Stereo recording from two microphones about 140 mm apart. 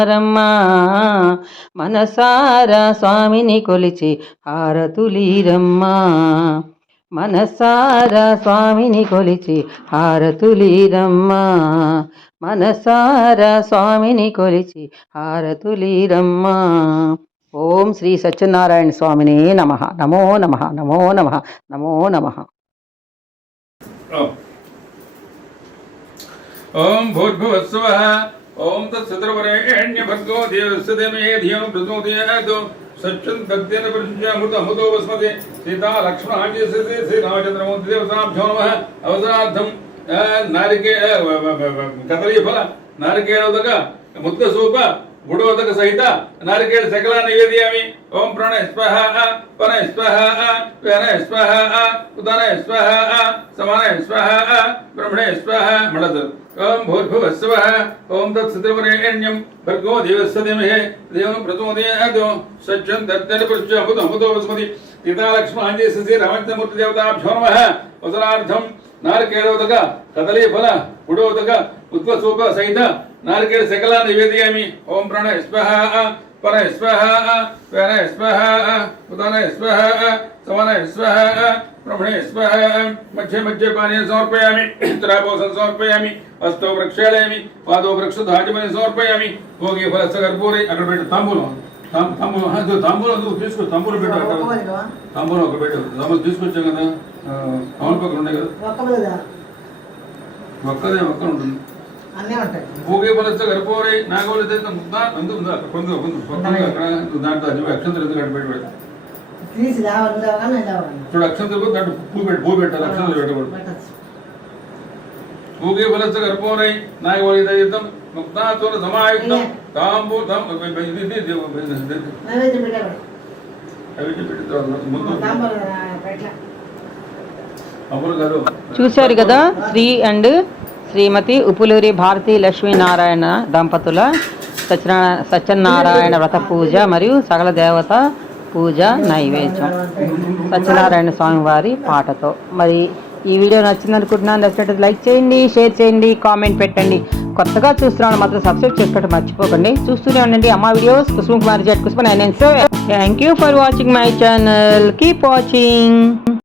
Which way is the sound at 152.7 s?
10° left (ahead or behind).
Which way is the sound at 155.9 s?
Centre (ahead or behind).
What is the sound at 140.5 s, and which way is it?
Speech, 10° left (ahead or behind).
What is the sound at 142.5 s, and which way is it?
Speech, 20° left (ahead or behind).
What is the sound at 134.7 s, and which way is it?
Speech, 5° left (ahead or behind).